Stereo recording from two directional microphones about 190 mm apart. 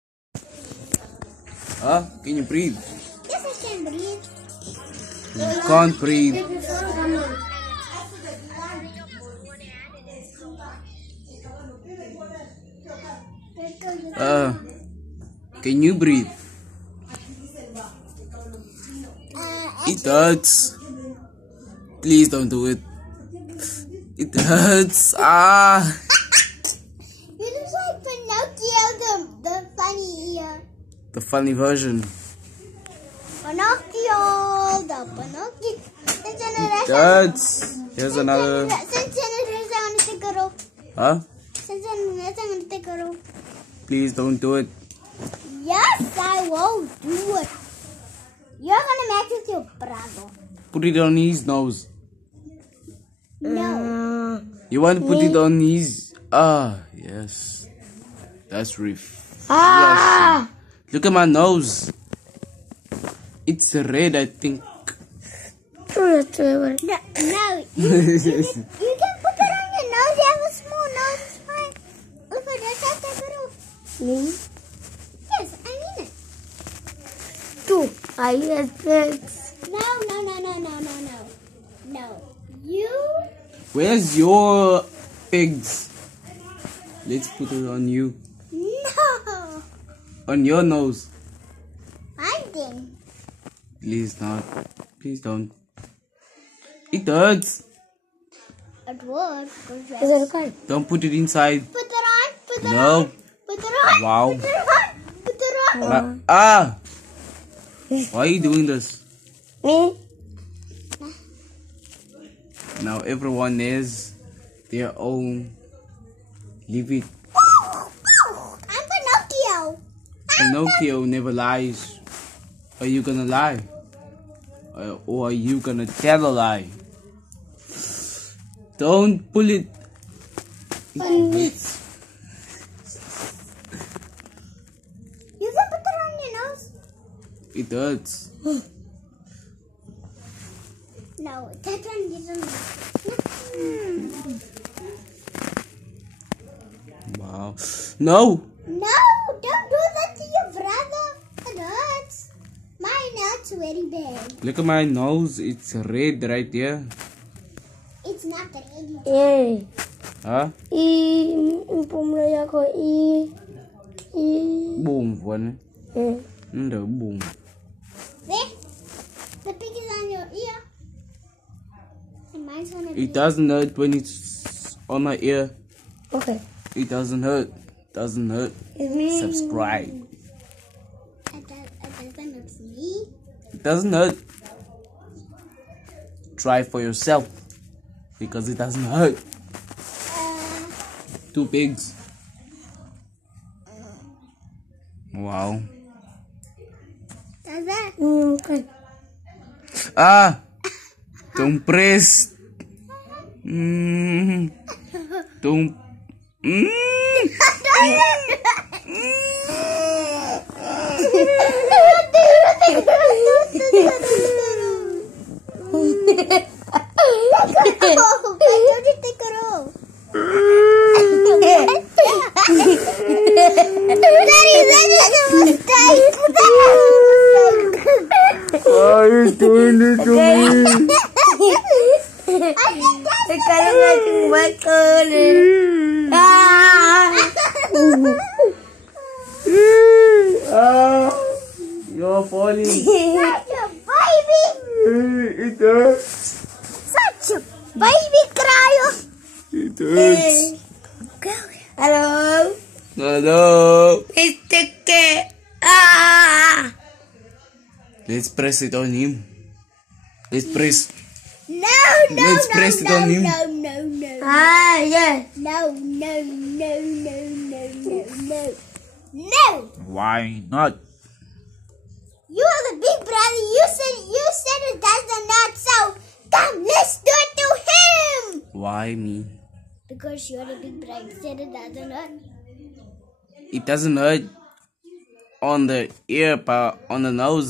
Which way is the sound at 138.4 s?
20° right (ahead or behind).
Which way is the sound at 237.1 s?
25° right (ahead or behind).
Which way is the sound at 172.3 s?
25° right (ahead or behind).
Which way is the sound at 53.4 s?
Centre (ahead or behind).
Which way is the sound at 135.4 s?
15° right (ahead or behind).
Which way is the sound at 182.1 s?
25° right (ahead or behind).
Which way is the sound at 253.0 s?
5° right (ahead or behind).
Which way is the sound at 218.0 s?
15° right (ahead or behind).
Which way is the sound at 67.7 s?
10° left (ahead or behind).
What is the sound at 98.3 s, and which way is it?
Music, 25° right (ahead or behind).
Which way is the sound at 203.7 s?
10° right (ahead or behind).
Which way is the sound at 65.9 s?
5° right (ahead or behind).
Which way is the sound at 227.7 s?
10° right (ahead or behind).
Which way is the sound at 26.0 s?
20° right (ahead or behind).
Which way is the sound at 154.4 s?
5° right (ahead or behind).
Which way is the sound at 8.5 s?
55° left (ahead or behind).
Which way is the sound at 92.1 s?
20° right (ahead or behind).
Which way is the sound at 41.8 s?
Centre (ahead or behind).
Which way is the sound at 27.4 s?
20° right (ahead or behind).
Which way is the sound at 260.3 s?
15° right (ahead or behind).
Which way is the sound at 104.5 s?
15° right (ahead or behind).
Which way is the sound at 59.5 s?
10° right (ahead or behind).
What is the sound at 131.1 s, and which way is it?
A child's voice, 25° right (ahead or behind).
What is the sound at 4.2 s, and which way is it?
Music, 75° left (ahead or behind).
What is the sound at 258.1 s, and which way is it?
Speech, 15° right (ahead or behind).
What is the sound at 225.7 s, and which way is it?
Child singing, 25° right (ahead or behind).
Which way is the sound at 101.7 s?
20° right (ahead or behind).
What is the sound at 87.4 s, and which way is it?
Speech, 30° right (ahead or behind).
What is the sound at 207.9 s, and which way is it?
Crying, 10° right (ahead or behind).